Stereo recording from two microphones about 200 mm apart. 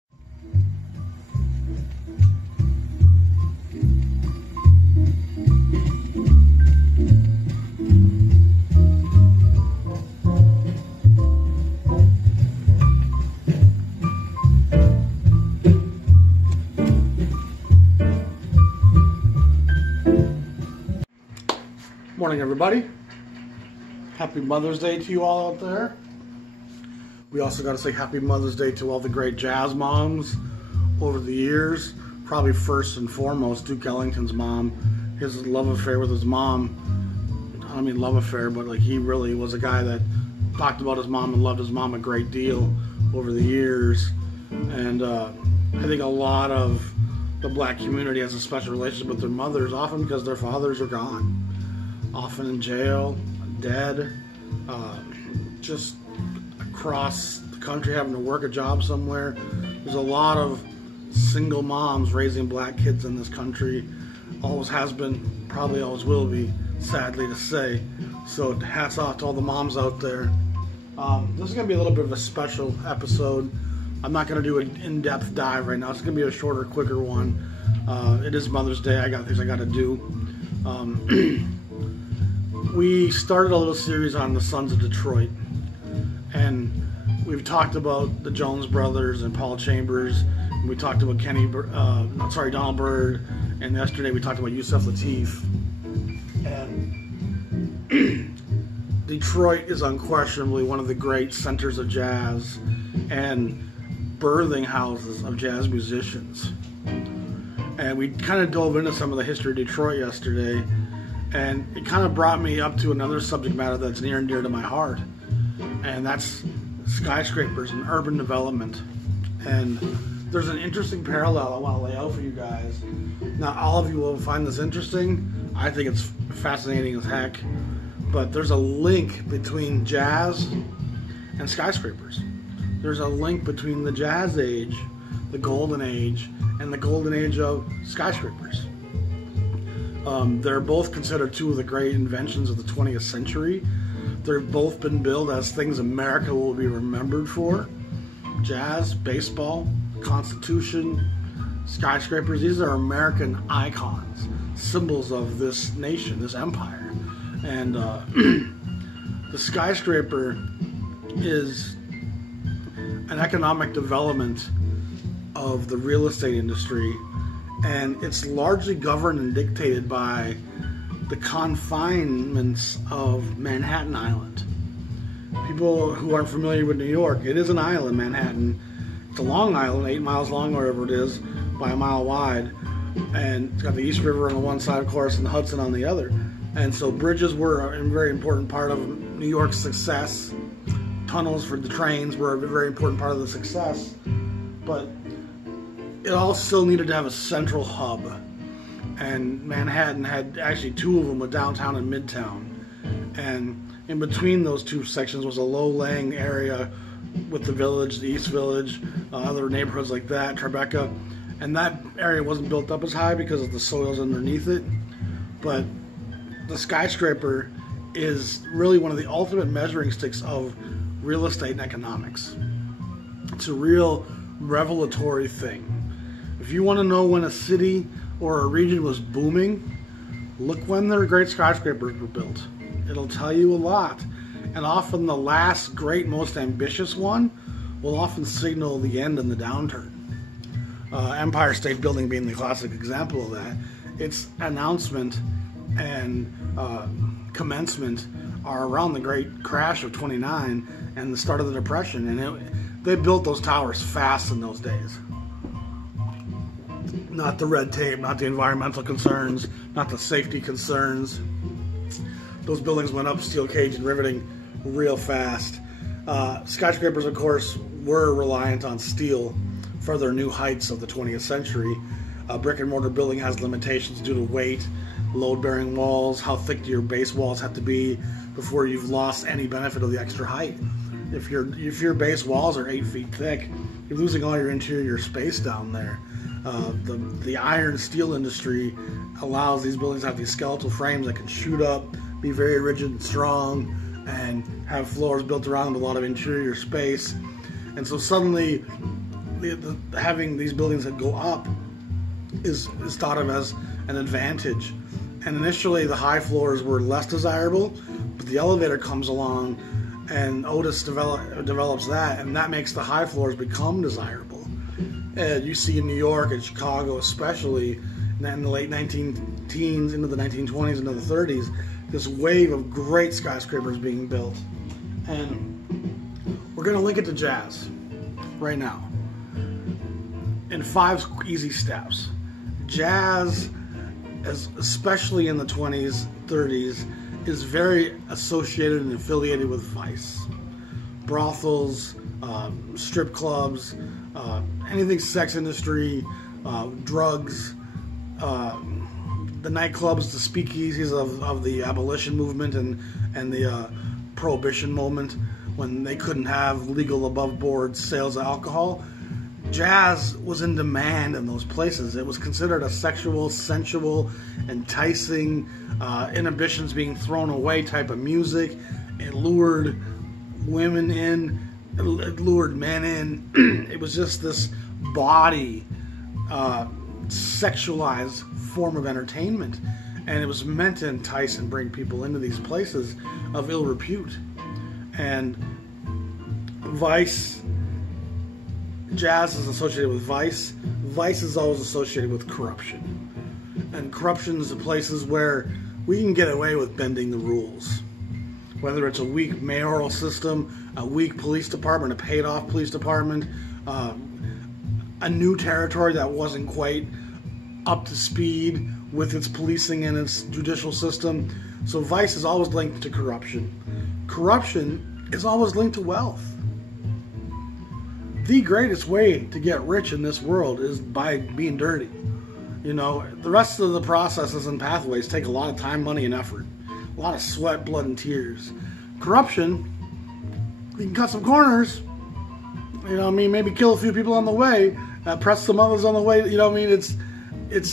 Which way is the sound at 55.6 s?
10° left (ahead or behind).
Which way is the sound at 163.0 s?
5° left (ahead or behind).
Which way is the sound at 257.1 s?
20° left (ahead or behind).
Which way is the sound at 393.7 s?
10° left (ahead or behind).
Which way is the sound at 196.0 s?
15° left (ahead or behind).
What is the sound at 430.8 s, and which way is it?
Speech, 10° left (ahead or behind).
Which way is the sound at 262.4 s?
10° left (ahead or behind).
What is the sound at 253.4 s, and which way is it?
A man's voice, 10° left (ahead or behind).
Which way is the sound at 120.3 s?
10° left (ahead or behind).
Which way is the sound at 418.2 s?
10° left (ahead or behind).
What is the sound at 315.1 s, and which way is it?
Speech, 10° left (ahead or behind).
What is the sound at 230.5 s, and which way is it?
Speech, 5° left (ahead or behind).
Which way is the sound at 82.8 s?
5° left (ahead or behind).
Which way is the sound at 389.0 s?
10° left (ahead or behind).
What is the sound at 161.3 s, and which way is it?
Speech, 5° left (ahead or behind).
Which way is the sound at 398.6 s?
10° left (ahead or behind).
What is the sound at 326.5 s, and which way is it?
Speech, 15° left (ahead or behind).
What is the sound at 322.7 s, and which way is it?
Speech, 15° left (ahead or behind).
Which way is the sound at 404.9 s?
10° left (ahead or behind).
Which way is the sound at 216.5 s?
5° left (ahead or behind).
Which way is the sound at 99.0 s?
15° left (ahead or behind).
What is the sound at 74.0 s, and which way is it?
A man's voice, 5° left (ahead or behind).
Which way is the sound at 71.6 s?
10° left (ahead or behind).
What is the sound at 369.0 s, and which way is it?
Speech, 10° left (ahead or behind).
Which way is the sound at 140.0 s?
10° left (ahead or behind).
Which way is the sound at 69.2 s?
10° left (ahead or behind).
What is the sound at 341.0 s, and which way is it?
Speech, 10° left (ahead or behind).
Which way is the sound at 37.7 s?
5° left (ahead or behind).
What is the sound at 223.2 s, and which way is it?
A man's voice, 5° left (ahead or behind).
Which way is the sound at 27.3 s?
15° left (ahead or behind).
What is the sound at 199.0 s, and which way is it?
Speech, 5° left (ahead or behind).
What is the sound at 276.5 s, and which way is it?
Speech, 10° left (ahead or behind).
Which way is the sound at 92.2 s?
5° left (ahead or behind).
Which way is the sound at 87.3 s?
5° left (ahead or behind).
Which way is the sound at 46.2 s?
5° left (ahead or behind).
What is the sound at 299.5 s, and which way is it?
Speech, 10° left (ahead or behind).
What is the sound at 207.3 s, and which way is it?
A man's voice, 5° left (ahead or behind).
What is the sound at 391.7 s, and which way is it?
Speech, 10° left (ahead or behind).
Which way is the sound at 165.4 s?
15° left (ahead or behind).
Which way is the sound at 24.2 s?
5° left (ahead or behind).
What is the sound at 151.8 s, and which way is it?
A man's voice, 5° left (ahead or behind).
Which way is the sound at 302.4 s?
15° left (ahead or behind).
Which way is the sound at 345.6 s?
10° left (ahead or behind).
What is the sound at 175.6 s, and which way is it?
Speech, 10° left (ahead or behind).